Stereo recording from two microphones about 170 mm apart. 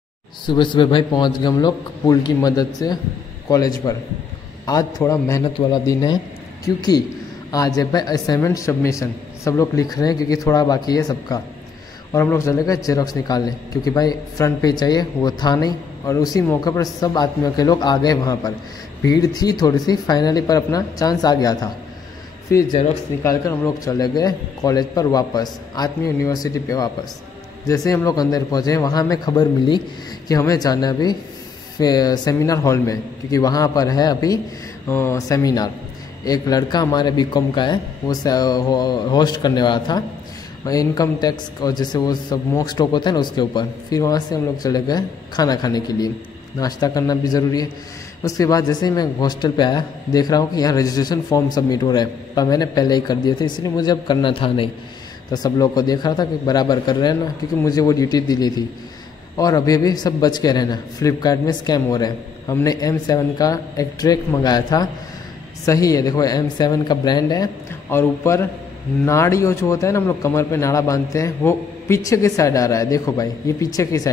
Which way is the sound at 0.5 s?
30° left (ahead or behind).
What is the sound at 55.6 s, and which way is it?
A man's voice, 25° left (ahead or behind).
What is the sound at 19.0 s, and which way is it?
A man's voice, 20° left (ahead or behind).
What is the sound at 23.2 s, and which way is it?
A man's voice, 15° left (ahead or behind).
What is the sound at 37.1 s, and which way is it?
A man's voice, 25° left (ahead or behind).